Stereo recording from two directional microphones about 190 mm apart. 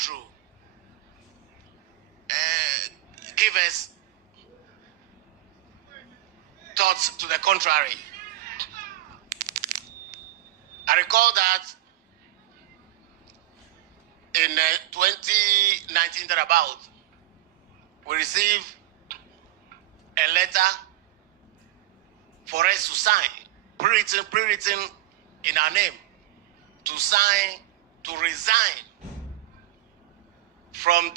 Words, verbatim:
to uh, give us thoughts to the contrary. I recall that in uh, twenty nineteen, thereabout, we received a letter for us to sign, pre-written, pre-written in our name, to sign, to resign from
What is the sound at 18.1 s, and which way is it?
A man's voice, 50° right (ahead or behind).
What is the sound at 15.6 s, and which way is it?
A man's voice, 50° right (ahead or behind).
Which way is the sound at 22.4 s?
50° right (ahead or behind).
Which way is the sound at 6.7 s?
50° right (ahead or behind).